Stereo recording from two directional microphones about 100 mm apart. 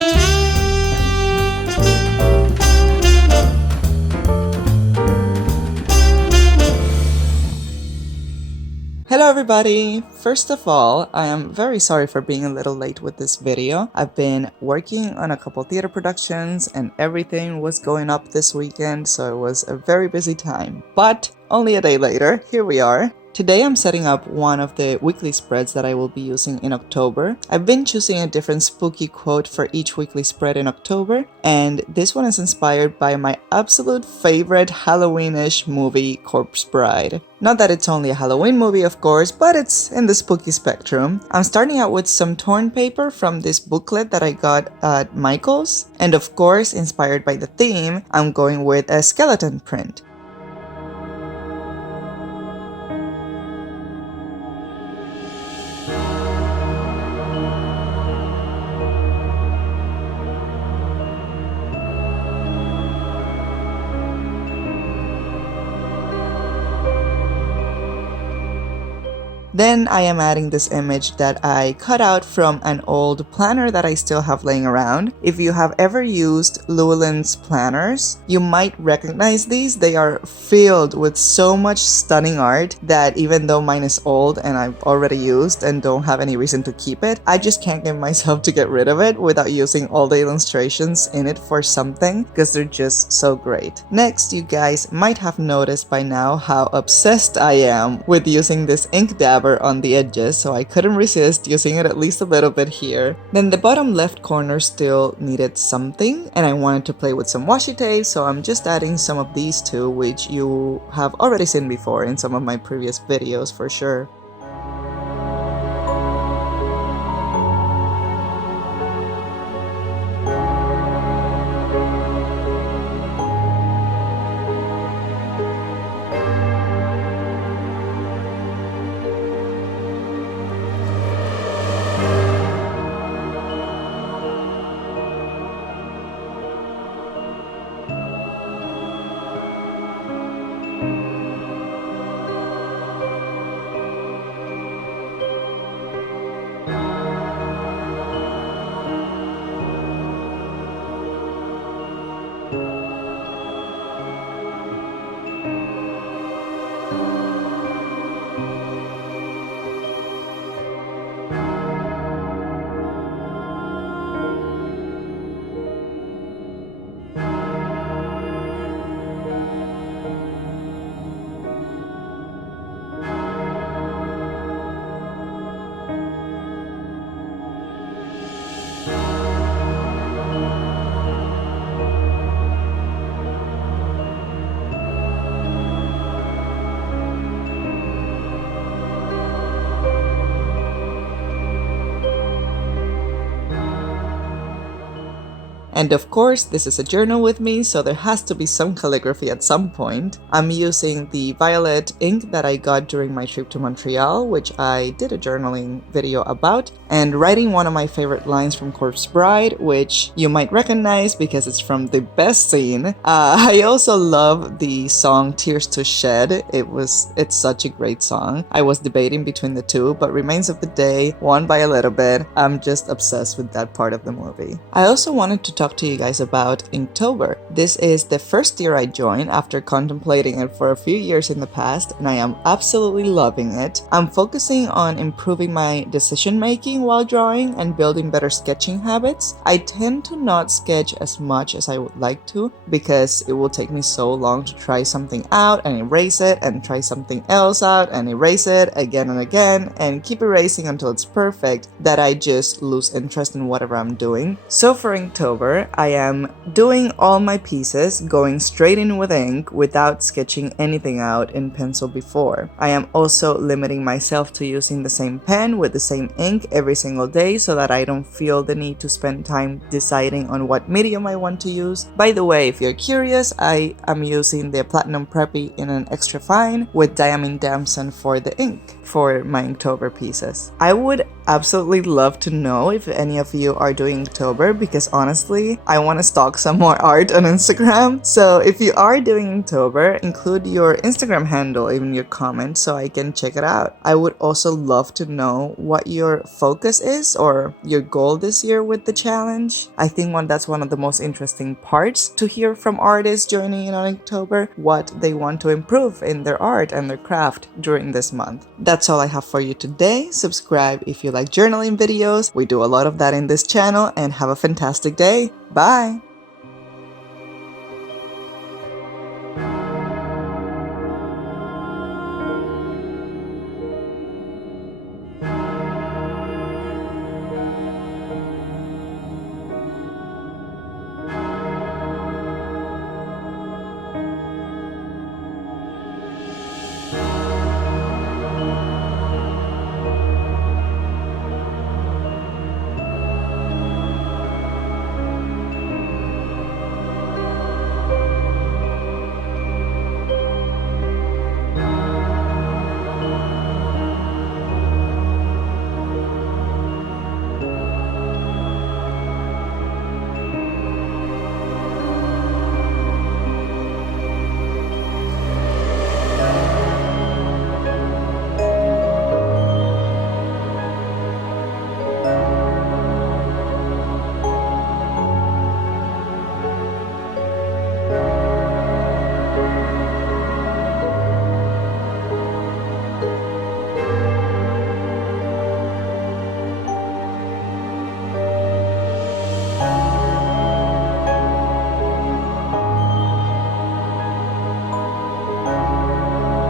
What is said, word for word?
Hello everybody! First of all, I am very sorry for being a little late with this video. I've been working on a couple theater productions and everything was going up this weekend, so it was a very busy time. But only a day later, here we are. Today I'm setting up one of the weekly spreads that I will be using in October. I've been choosing a different spooky quote for each weekly spread in October, and this one is inspired by my absolute favorite Halloween-ish movie, Corpse Bride. Not that it's only a Halloween movie, of course, but it's in the spooky spectrum. I'm starting out with some torn paper from this booklet that I got at Michael's, and of course, inspired by the theme, I'm going with a skeleton print. Then I am adding this image that I cut out from an old planner that I still have laying around. If you have ever used Llewellyn's planners, you might recognize these. They are filled with so much stunning art that even though mine is old and I've already used and don't have any reason to keep it, I just can't get myself to get rid of it without using all the illustrations in it for something because they're just so great. Next, you guys might have noticed by now how obsessed I am with using this ink dabber on the edges, so I couldn't resist using it at least a little bit here. Then the bottom left corner still needed something and I wanted to play with some washi tape, so I'm just adding some of these two, which you have already seen before in some of my previous videos for sure. And of course, this is a journal with me, so there has to be some calligraphy at some point. I'm using the violet ink that I got during my trip to Montreal, which I did a journaling video about, and writing one of my favorite lines from Corpse Bride, which you might recognize because it's from the best scene. Uh, I also love the song Tears to Shed. It was, it's such a great song. I was debating between the two, but Remains of the Day won by a little bit. I'm just obsessed with that part of the movie. I also wanted to talk to you guys about Inktober. This is the first year I joined after contemplating it for a few years in the past, and I am absolutely loving it. I'm focusing on improving my decision making while drawing and building better sketching habits. I tend to not sketch as much as I would like to because it will take me so long to try something out and erase it and try something else out and erase it again and again and keep erasing until it's perfect that I just lose interest in whatever I'm doing. So for Inktober, I am doing all my pieces, going straight in with ink without sketching anything out in pencil before. I am also limiting myself to using the same pen with the same ink every single day so that I don't feel the need to spend time deciding on what medium I want to use. By the way, if you're curious, I am using the Platinum Preppy in an extra fine with Diamine Damson for the ink for my Inktober pieces. I would absolutely love to know if any of you are doing Inktober because honestly, I want to stalk some more art on Instagram. So if you are doing Inktober, include your Instagram handle in your comments so I can check it out. I would also love to know what your focus is or your goal this year with the challenge. I think one that's one of the most interesting parts to hear from artists joining in on Inktober, what they want to improve in their art and their craft during this month. That's all I have for you today. Subscribe if you like journaling videos. We do a lot of that in this channel, and have a fantastic day. Bye!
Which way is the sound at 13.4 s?
65° right (ahead or behind).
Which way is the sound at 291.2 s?
20° right (ahead or behind).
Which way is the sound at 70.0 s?
45° right (ahead or behind).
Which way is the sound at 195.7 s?
45° right (ahead or behind).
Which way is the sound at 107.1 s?
35° right (ahead or behind).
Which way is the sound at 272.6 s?
45° right (ahead or behind).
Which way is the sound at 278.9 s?
20° right (ahead or behind).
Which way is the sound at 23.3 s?
50° right (ahead or behind).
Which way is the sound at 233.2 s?
45° right (ahead or behind).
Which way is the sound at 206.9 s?
35° right (ahead or behind).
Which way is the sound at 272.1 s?
15° right (ahead or behind).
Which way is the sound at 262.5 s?
20° right (ahead or behind).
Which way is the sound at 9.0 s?
45° right (ahead or behind).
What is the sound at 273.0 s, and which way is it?
Speech, 35° right (ahead or behind).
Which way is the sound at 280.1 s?
25° right (ahead or behind).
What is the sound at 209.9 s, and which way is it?
Speech, 50° right (ahead or behind).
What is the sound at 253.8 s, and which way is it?
Speech, 35° right (ahead or behind).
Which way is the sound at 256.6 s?
25° right (ahead or behind).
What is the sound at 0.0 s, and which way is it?
Music, centre (ahead or behind).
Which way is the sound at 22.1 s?
30° right (ahead or behind).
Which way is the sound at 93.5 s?
40° right (ahead or behind).